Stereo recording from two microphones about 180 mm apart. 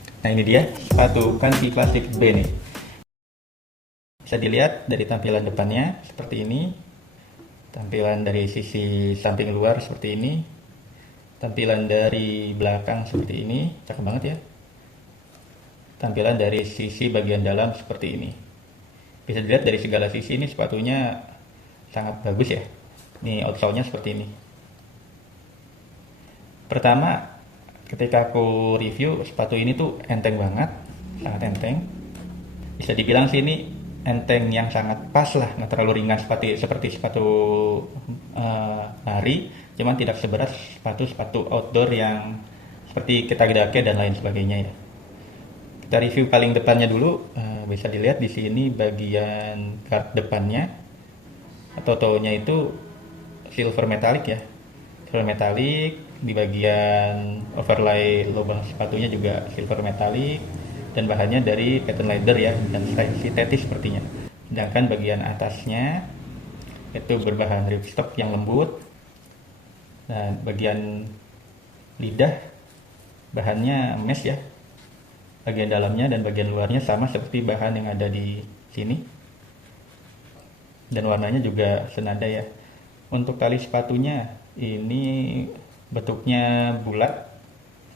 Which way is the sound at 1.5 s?
Centre (ahead or behind).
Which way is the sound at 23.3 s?
50° left (ahead or behind).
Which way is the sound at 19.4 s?
50° left (ahead or behind).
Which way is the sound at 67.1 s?
50° left (ahead or behind).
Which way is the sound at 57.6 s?
45° left (ahead or behind).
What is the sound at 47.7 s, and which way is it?
Speech, 50° left (ahead or behind).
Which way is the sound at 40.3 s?
45° left (ahead or behind).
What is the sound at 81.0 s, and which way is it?
Speech, 50° left (ahead or behind).